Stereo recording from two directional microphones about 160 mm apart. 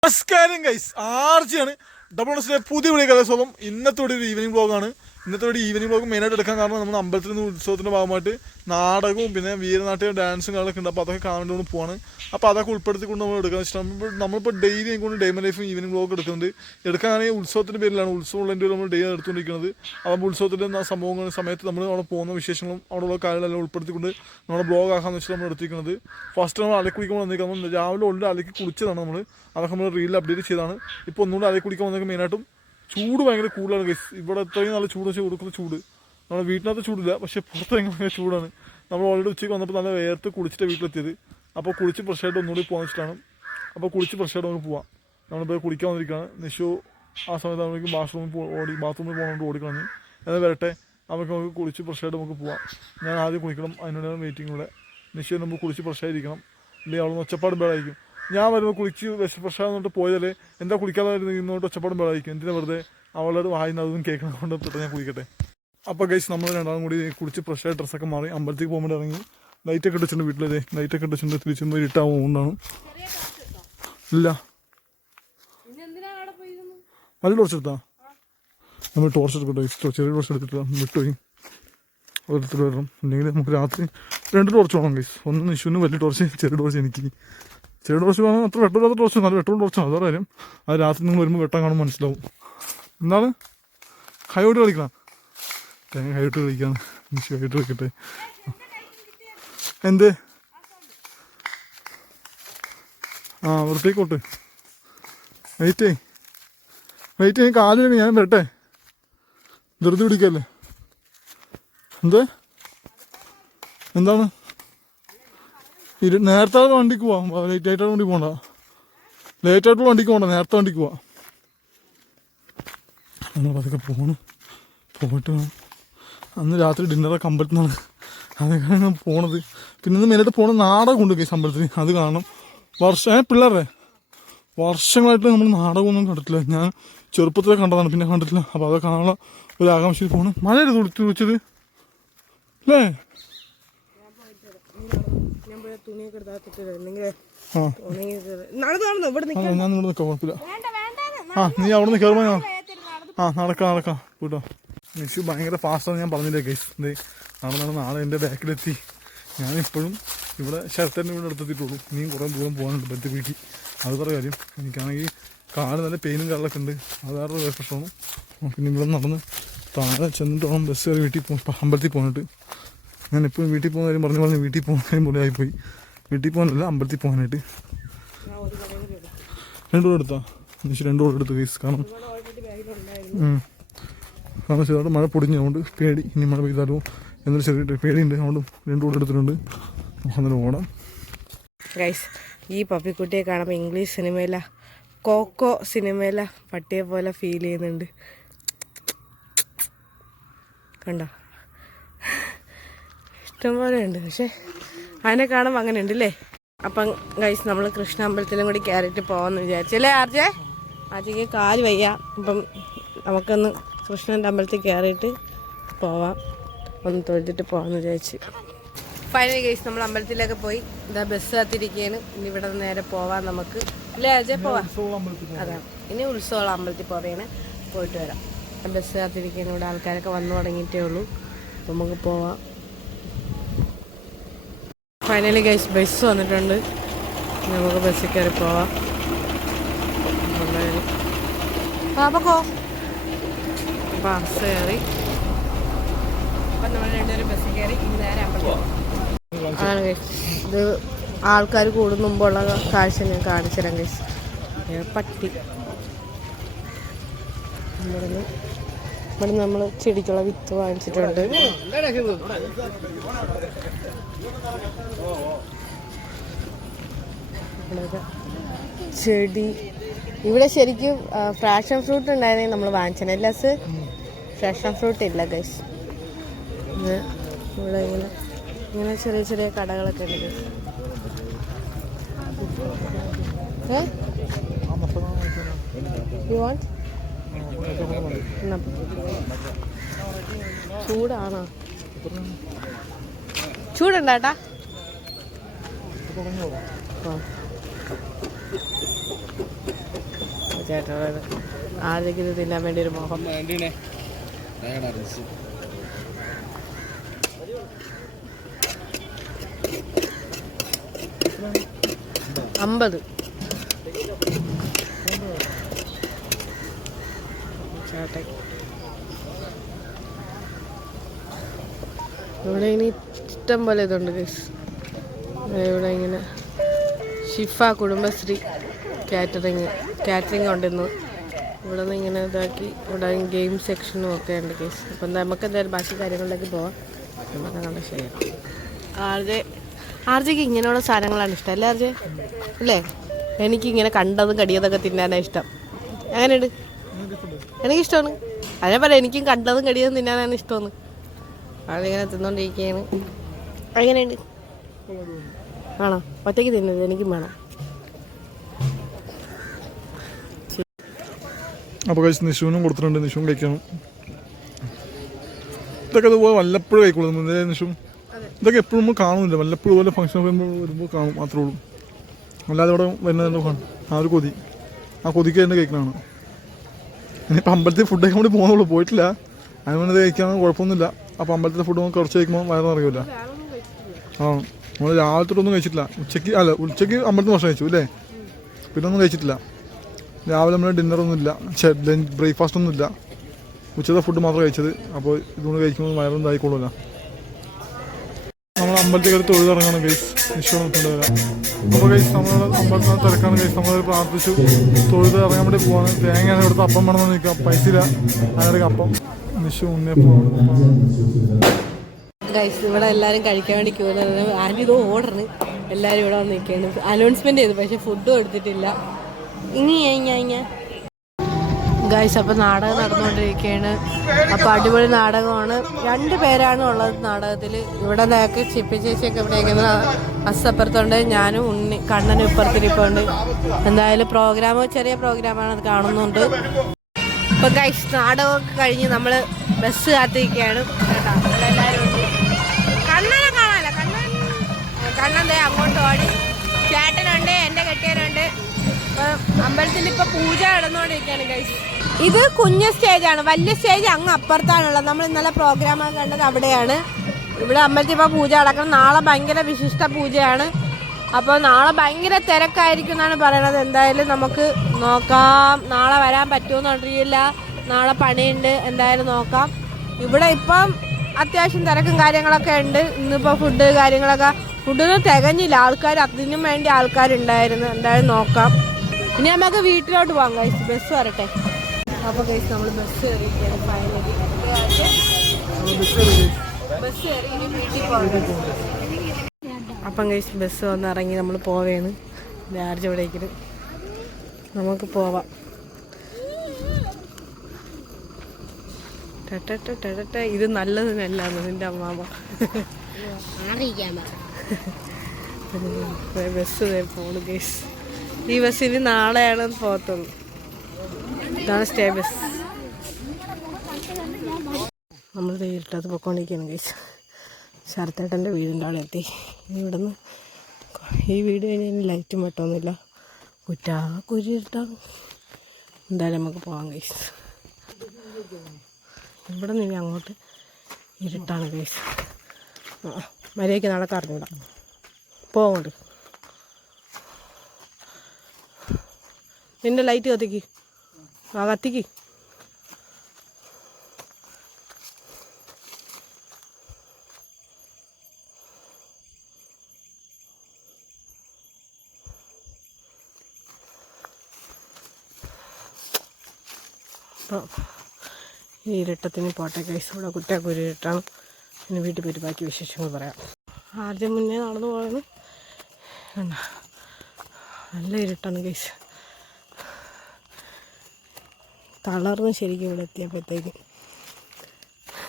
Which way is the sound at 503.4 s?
60° left (ahead or behind).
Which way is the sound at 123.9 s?
35° left (ahead or behind).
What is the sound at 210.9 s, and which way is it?
Speech, 35° left (ahead or behind).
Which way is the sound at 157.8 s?
10° left (ahead or behind).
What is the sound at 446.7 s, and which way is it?
Music, 5° right (ahead or behind).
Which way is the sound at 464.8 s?
10° right (ahead or behind).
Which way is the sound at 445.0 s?
5° right (ahead or behind).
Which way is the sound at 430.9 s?
10° left (ahead or behind).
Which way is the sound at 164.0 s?
Centre (ahead or behind).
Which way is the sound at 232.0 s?
40° left (ahead or behind).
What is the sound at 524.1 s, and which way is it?
Speech, 30° left (ahead or behind).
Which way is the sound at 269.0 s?
15° left (ahead or behind).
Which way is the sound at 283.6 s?
25° right (ahead or behind).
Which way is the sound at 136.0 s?
35° left (ahead or behind).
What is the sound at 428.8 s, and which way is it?
A woman's voice, 35° right (ahead or behind).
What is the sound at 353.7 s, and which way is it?
A woman's voice, 40° left (ahead or behind).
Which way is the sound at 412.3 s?
25° right (ahead or behind).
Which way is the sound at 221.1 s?
30° left (ahead or behind).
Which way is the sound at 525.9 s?
Centre (ahead or behind).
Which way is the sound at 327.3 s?
5° left (ahead or behind).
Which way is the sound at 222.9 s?
10° left (ahead or behind).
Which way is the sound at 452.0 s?
30° right (ahead or behind).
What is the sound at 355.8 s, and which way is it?
Speech, 30° left (ahead or behind).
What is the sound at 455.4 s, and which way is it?
Speech, 25° left (ahead or behind).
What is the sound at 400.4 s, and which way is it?
Speech, centre (ahead or behind).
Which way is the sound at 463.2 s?
15° left (ahead or behind).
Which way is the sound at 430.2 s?
5° right (ahead or behind).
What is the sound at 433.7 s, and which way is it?
Speech, 30° right (ahead or behind).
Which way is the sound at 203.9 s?
20° left (ahead or behind).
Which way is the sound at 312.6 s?
10° left (ahead or behind).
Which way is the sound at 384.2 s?
5° left (ahead or behind).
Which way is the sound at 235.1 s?
10° right (ahead or behind).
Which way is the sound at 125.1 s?
35° left (ahead or behind).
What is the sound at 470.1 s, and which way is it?
Speech, 15° left (ahead or behind).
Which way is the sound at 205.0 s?
10° left (ahead or behind).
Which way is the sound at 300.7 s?
10° right (ahead or behind).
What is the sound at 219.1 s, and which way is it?
Speech, centre (ahead or behind).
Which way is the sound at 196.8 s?
Centre (ahead or behind).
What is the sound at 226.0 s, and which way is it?
Speech, 25° left (ahead or behind).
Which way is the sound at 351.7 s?
Centre (ahead or behind).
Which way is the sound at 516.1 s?
20° left (ahead or behind).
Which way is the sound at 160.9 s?
5° right (ahead or behind).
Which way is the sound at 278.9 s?
15° right (ahead or behind).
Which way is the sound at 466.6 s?
30° right (ahead or behind).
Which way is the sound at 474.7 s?
5° left (ahead or behind).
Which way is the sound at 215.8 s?
35° left (ahead or behind).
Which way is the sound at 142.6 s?
50° left (ahead or behind).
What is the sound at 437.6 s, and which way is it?
Speech, 10° right (ahead or behind).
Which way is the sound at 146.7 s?
20° left (ahead or behind).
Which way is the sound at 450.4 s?
5° right (ahead or behind).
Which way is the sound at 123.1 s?
35° left (ahead or behind).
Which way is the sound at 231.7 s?
20° left (ahead or behind).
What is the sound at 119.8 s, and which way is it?
Speech, 40° left (ahead or behind).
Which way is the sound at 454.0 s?
25° left (ahead or behind).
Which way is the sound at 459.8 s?
10° right (ahead or behind).